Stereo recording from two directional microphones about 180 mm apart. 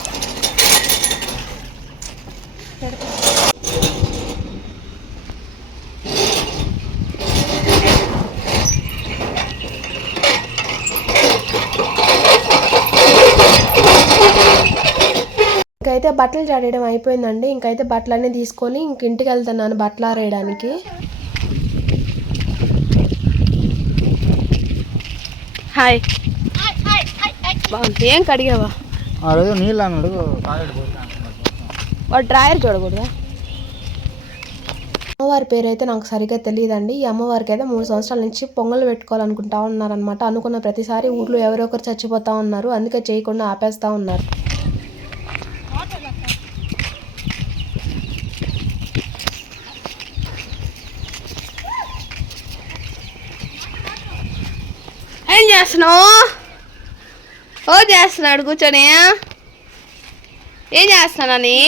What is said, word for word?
ఇంకైతే బట్టలు జాడేయడం అయిపోయిందండి. ఇంకైతే బట్టలన్నీ తీసుకొని ఇంక ఇంటికి వెళ్తున్నాను బట్టలు ఆరేయడానికి. హాయ్ బాగుంది. ఏం కడిగావా? నీళ్ళు అన్నాడు వాడు డ్రాయర్ చూడకూడదా? అమ్మవారి పేరు అయితే నాకు సరిగ్గా తెలియదండి. ఈ అమ్మవారికి అయితే మూడు సంవత్సరాల నుంచి పొంగల్ పెట్టుకోవాలనుకుంటా ఉన్నారనమాట. అనుకున్న ప్రతిసారి ఊర్లో ఎవరో ఒకరు చచ్చిపోతా ఉన్నారు, అందుకే చేయకుండా ఆపేస్తూ ఉన్నారు. ఏం చేస్తున్నావు? ఓ చేస్తున్నాడు కూర్చొని. ఏం చేస్తున్నానని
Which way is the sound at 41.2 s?
15° right (ahead or behind).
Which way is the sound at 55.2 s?
10° left (ahead or behind).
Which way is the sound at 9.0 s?
50° left (ahead or behind).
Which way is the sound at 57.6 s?
15° left (ahead or behind).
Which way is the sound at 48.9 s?
Centre (ahead or behind).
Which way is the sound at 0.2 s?
60° left (ahead or behind).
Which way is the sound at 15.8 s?
15° right (ahead or behind).